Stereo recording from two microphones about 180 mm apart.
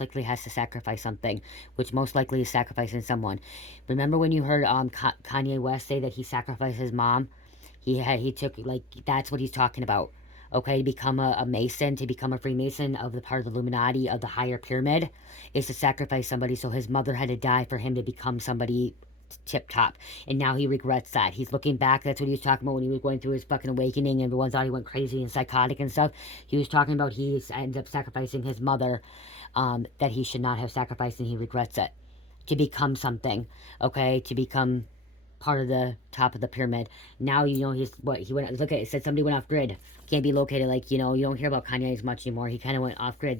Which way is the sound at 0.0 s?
40° left (ahead or behind).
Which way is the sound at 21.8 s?
35° left (ahead or behind).